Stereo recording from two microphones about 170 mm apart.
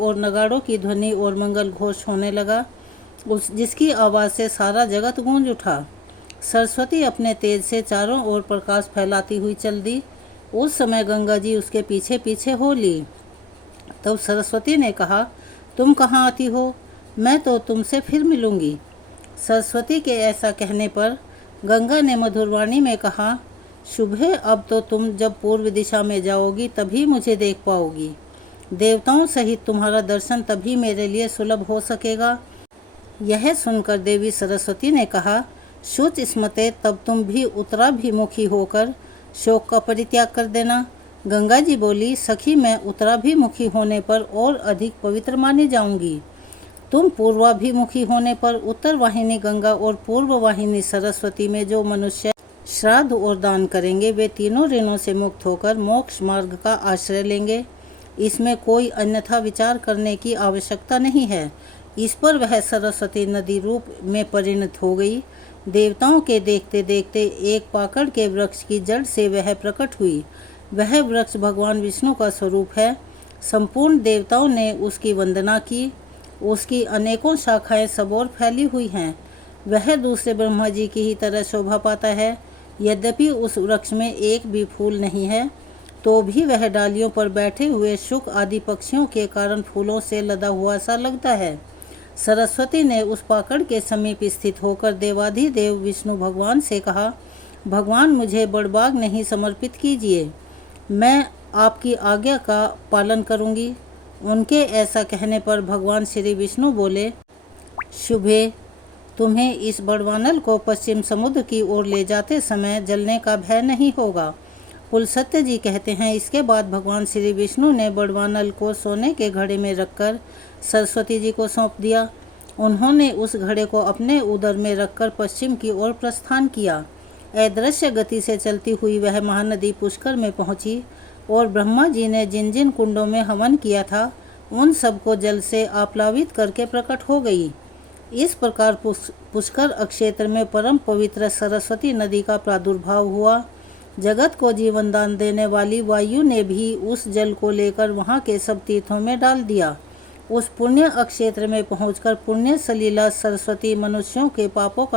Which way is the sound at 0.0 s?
55° left (ahead or behind).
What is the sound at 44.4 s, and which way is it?
Speech, 55° left (ahead or behind).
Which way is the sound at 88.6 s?
60° left (ahead or behind).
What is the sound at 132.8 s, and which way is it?
A woman's voice, 55° left (ahead or behind).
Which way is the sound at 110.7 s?
55° left (ahead or behind).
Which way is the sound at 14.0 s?
60° left (ahead or behind).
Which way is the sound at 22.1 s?
55° left (ahead or behind).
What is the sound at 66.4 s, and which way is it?
Speech, 55° left (ahead or behind).